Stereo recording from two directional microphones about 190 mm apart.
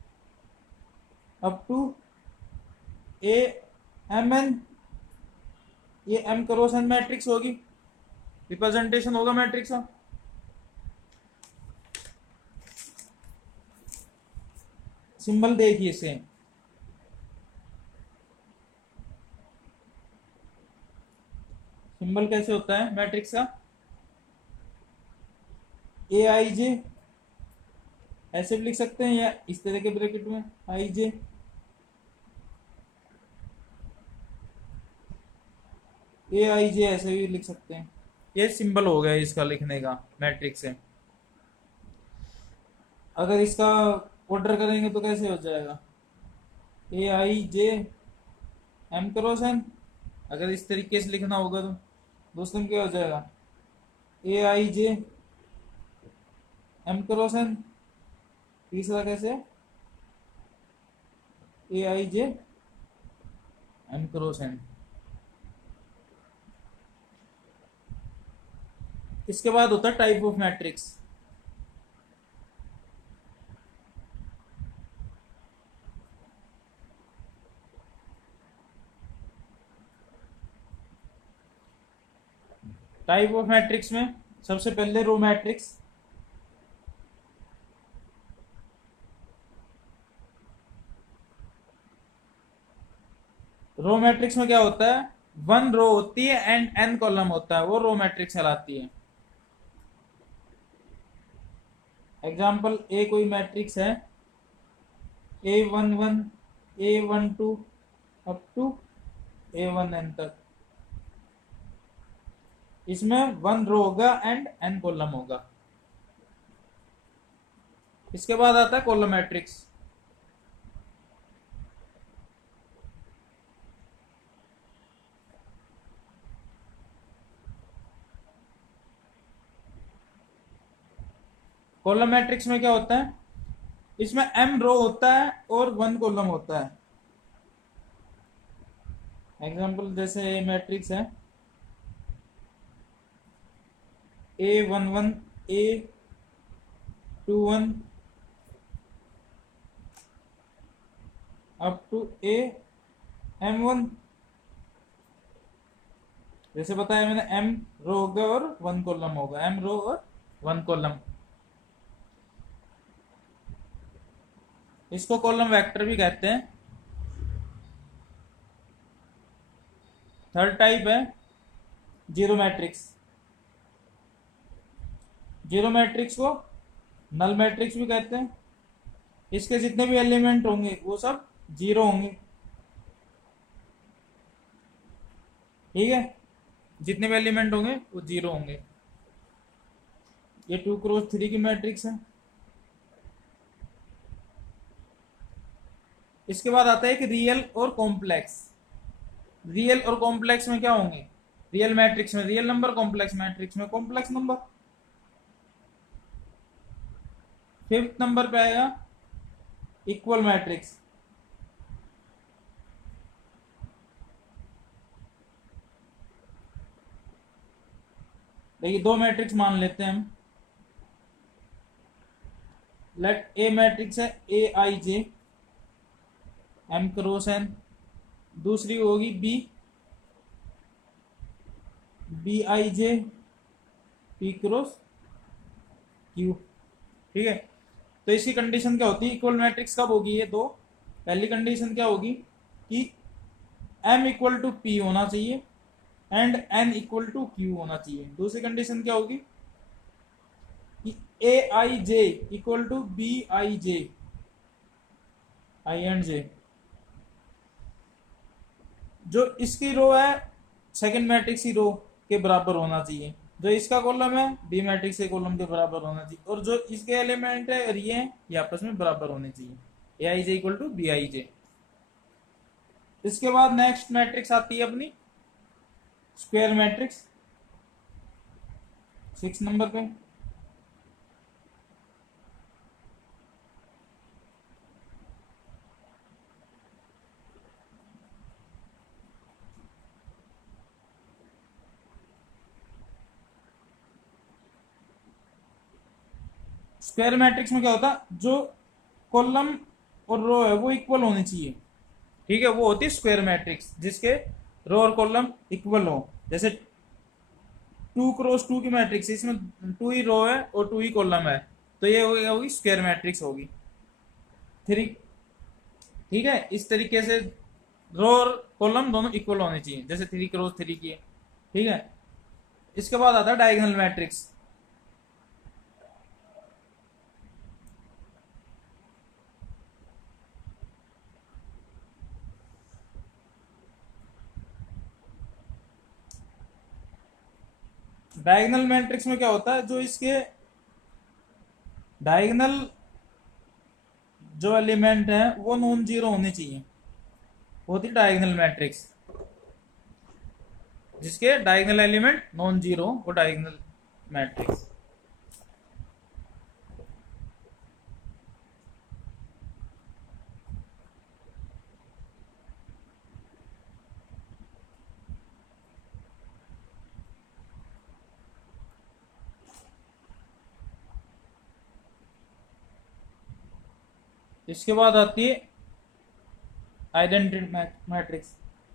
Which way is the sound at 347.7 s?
20° right (ahead or behind).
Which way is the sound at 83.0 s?
20° right (ahead or behind).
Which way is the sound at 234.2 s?
25° right (ahead or behind).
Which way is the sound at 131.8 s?
20° right (ahead or behind).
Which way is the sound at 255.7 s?
25° right (ahead or behind).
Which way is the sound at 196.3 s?
20° right (ahead or behind).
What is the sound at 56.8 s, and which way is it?
Speech, 25° right (ahead or behind).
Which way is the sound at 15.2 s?
25° right (ahead or behind).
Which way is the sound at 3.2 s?
25° right (ahead or behind).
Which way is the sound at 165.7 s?
20° right (ahead or behind).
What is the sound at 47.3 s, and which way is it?
Speech, 25° right (ahead or behind).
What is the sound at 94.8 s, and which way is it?
Speech, 25° right (ahead or behind).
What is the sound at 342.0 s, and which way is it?
Speech, 15° right (ahead or behind).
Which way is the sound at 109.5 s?
25° right (ahead or behind).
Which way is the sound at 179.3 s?
25° right (ahead or behind).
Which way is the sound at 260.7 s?
15° right (ahead or behind).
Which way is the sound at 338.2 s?
20° right (ahead or behind).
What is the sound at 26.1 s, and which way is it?
Speech, 25° right (ahead or behind).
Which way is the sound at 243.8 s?
25° right (ahead or behind).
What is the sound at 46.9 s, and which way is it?
Speech, 25° right (ahead or behind).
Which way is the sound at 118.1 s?
20° right (ahead or behind).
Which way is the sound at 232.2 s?
25° right (ahead or behind).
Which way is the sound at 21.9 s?
25° right (ahead or behind).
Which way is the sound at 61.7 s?
25° right (ahead or behind).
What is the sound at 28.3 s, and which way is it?
Speech, 25° right (ahead or behind).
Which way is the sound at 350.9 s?
10° right (ahead or behind).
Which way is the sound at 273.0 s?
25° right (ahead or behind).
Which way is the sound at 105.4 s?
25° right (ahead or behind).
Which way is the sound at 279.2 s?
20° right (ahead or behind).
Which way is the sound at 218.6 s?
25° right (ahead or behind).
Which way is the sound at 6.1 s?
25° right (ahead or behind).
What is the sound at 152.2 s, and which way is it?
Speech, 25° right (ahead or behind).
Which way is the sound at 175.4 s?
25° right (ahead or behind).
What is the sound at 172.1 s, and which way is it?
Speech, 25° right (ahead or behind).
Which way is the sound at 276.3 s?
20° right (ahead or behind).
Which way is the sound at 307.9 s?
15° right (ahead or behind).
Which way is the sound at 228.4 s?
25° right (ahead or behind).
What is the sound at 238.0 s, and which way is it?
Speech, 25° right (ahead or behind).